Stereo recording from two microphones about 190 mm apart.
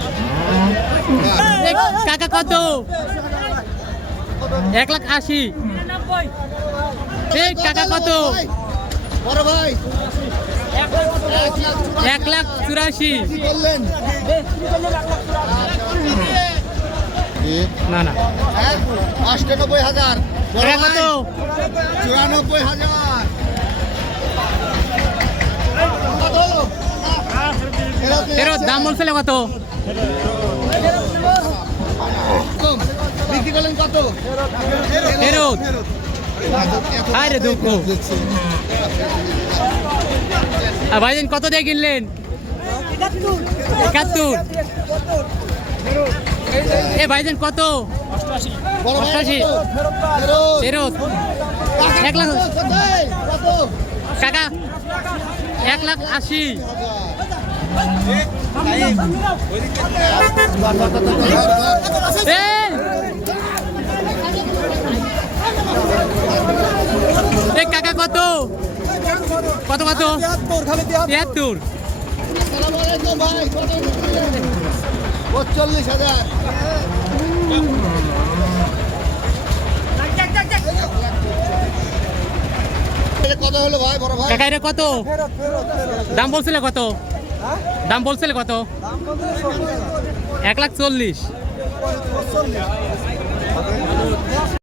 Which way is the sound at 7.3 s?
Centre (ahead or behind).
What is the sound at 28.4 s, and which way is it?
Speech, centre (ahead or behind).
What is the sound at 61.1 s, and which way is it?
Speech, 25° right (ahead or behind).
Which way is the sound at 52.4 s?
35° left (ahead or behind).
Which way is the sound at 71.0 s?
Centre (ahead or behind).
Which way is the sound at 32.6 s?
55° left (ahead or behind).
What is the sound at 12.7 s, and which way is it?
Speech, 5° left (ahead or behind).